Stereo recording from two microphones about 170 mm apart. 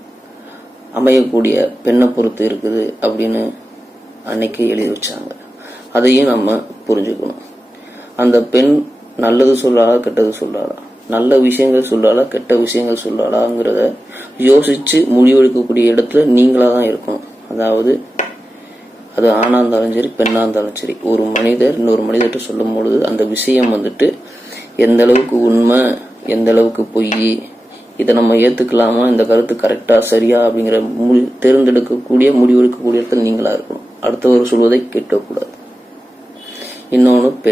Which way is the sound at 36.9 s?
10° right (ahead or behind).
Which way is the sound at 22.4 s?
10° right (ahead or behind).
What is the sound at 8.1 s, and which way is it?
Speech, 15° right (ahead or behind).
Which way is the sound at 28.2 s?
15° right (ahead or behind).